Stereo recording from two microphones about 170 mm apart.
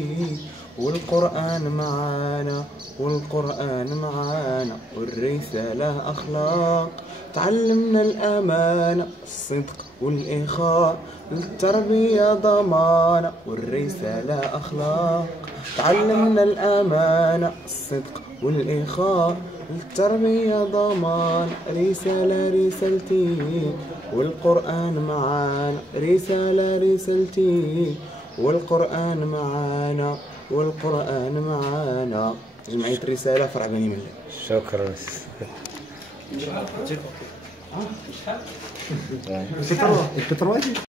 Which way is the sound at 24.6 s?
35° left (ahead or behind).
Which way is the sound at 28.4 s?
40° left (ahead or behind).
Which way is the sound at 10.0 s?
40° left (ahead or behind).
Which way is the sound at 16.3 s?
35° left (ahead or behind).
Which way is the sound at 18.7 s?
35° left (ahead or behind).